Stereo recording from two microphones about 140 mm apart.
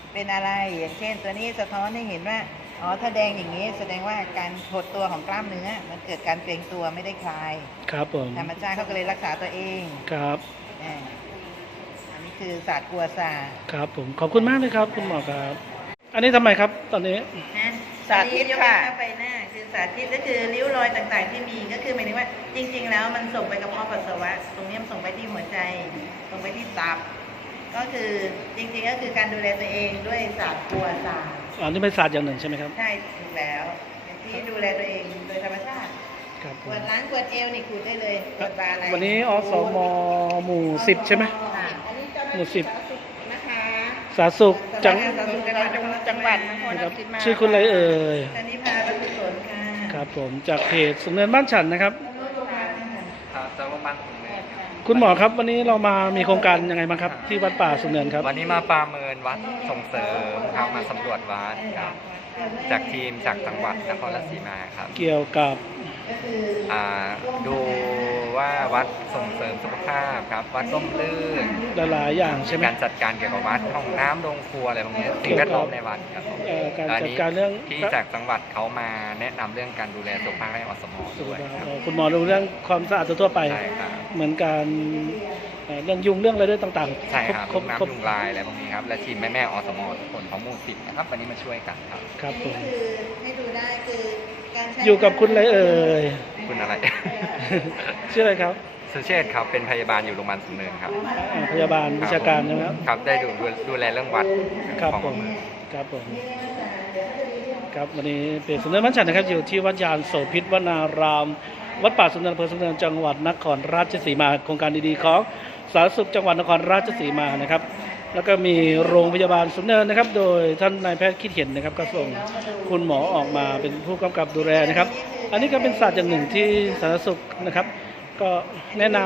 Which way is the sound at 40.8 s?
20° right (ahead or behind).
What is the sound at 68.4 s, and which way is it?
Speech, centre (ahead or behind).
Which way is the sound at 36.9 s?
30° left (ahead or behind).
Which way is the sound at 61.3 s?
5° left (ahead or behind).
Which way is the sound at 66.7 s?
Centre (ahead or behind).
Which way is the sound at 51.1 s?
10° right (ahead or behind).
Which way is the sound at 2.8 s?
15° left (ahead or behind).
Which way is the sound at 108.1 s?
Centre (ahead or behind).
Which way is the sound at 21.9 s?
Centre (ahead or behind).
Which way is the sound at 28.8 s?
10° left (ahead or behind).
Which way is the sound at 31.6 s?
Centre (ahead or behind).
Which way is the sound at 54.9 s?
Centre (ahead or behind).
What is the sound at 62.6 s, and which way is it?
A man's voice, centre (ahead or behind).